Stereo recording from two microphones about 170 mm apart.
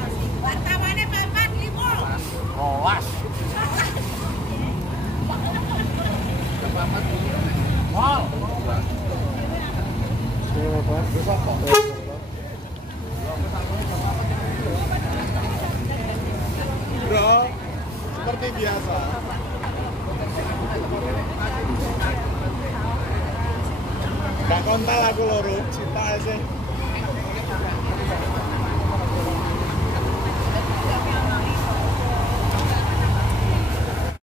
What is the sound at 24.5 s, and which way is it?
Speech, 60° left (ahead or behind).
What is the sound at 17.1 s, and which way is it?
Vehicle, 75° left (ahead or behind).